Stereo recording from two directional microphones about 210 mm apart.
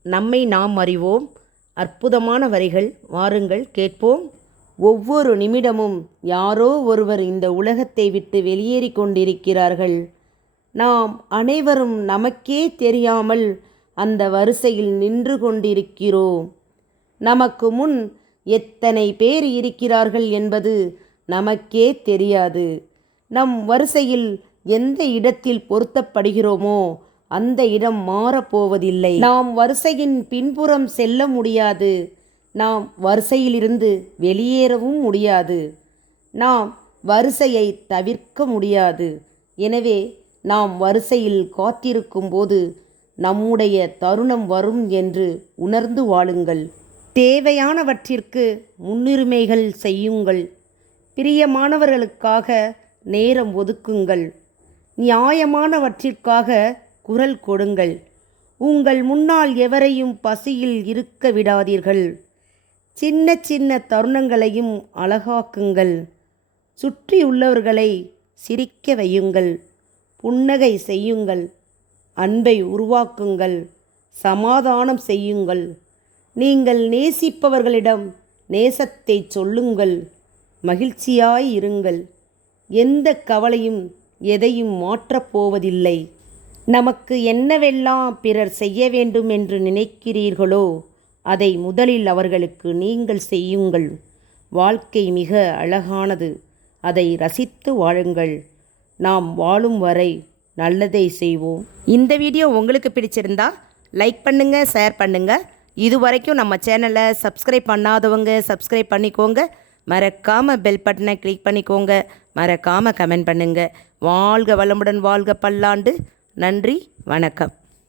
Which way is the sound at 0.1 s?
35° right (ahead or behind).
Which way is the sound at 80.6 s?
35° right (ahead or behind).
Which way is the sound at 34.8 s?
15° right (ahead or behind).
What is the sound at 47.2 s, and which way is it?
Speech, 35° right (ahead or behind).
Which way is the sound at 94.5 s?
35° right (ahead or behind).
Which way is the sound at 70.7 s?
35° right (ahead or behind).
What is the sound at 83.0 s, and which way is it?
A woman's voice, 35° right (ahead or behind).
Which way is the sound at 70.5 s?
35° right (ahead or behind).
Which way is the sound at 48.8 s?
20° right (ahead or behind).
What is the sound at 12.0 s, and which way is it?
A woman's voice, 25° right (ahead or behind).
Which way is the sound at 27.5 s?
20° right (ahead or behind).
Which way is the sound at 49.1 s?
35° right (ahead or behind).